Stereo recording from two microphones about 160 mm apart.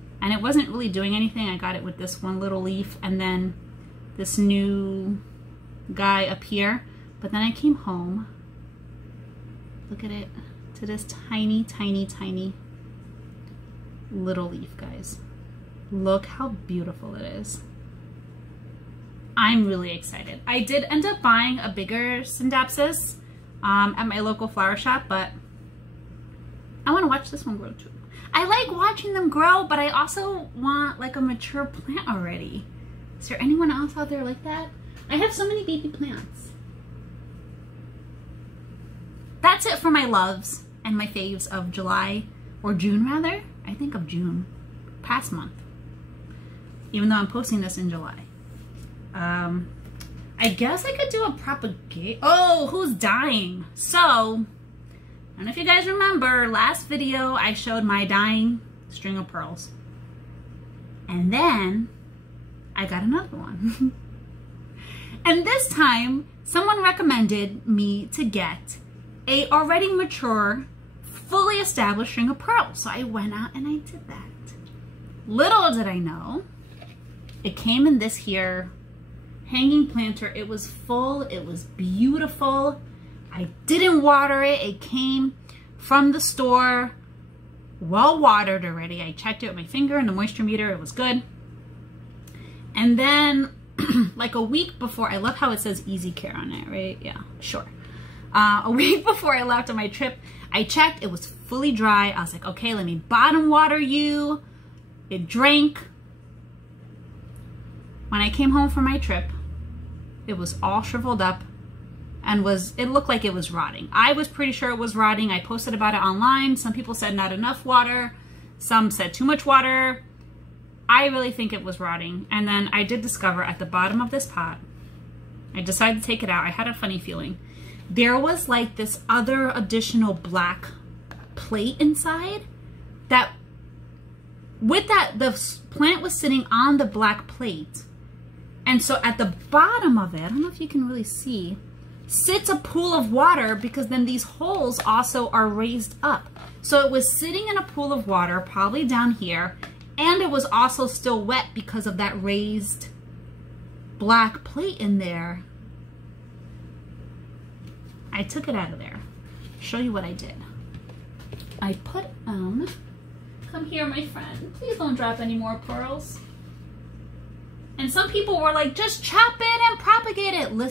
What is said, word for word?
And it wasn't really doing anything. I got it with this one little leaf and then this new guy up here. But then I came home, look at it, to this tiny, tiny, tiny little leaf, guys. Look how beautiful it is. I'm really excited. I did end up buying a bigger Scindapsus um, at my local flower shop, but I want to watch this one grow too. I like watching them grow, but I also want like a mature plant already. Is there anyone else out there like that? I have so many baby plants. That's it for my loves and my faves of July, or June rather. I think of June, past month. Even though I'm posting this in July. Um, I guess I could do a propagate. Oh, who's dying? So, I don't know if you guys remember, last video I showed my dying string of pearls. And then I got another one. And this time, someone recommended me to get a already mature, fully established string of pearls. So I went out and I did that. Little did I know, it came in this here hanging planter. It was full, it was beautiful. I didn't water it. It came from the store, well watered already. I checked it with my finger and the moisture meter, it was good. And then like a week before, I love how it says easy care on it, right? Yeah, sure. Uh, a week before I left on my trip, I checked, it was fully dry. I was like, okay, let me bottom water you. It drank. When I came home from my trip, it was all shriveled up and was, it looked like it was rotting. I was pretty sure it was rotting. I posted about it online. Some people said not enough water. Some said too much water. I really think it was rotting. And then I did discover at the bottom of this pot, I decided to take it out. I had a funny feeling. There was like this other additional black plate inside that with that, the plant was sitting on the black plate. And so at the bottom of it, I don't know if you can really see, sits a pool of water because then these holes also are raised up. So it was sitting in a pool of water, probably down here, and it was also still wet because of that raised black plate in there. I took it out of there. Show you what I did. I put on, come here, my friend. Please don't drop any more pearls. And some people were like, just chop it and propagate it. Listen.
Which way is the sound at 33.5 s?
Centre (ahead or behind).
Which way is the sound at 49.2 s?
15° left (ahead or behind).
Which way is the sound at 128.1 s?
Centre (ahead or behind).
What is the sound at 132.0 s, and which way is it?
A woman's voice, centre (ahead or behind).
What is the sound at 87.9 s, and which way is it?
A woman's voice, 5° left (ahead or behind).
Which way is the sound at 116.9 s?
15° left (ahead or behind).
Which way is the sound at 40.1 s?
15° left (ahead or behind).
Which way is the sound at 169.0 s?
5° left (ahead or behind).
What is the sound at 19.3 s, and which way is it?
Speech, centre (ahead or behind).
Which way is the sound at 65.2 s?
10° left (ahead or behind).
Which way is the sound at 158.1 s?
Centre (ahead or behind).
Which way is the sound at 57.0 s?
15° left (ahead or behind).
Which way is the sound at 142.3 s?
Centre (ahead or behind).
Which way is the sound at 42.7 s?
Centre (ahead or behind).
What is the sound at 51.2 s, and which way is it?
A woman's voice, 20° left (ahead or behind).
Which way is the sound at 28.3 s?
10° left (ahead or behind).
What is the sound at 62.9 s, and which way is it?
A woman's voice, 10° left (ahead or behind).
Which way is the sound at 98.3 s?
Centre (ahead or behind).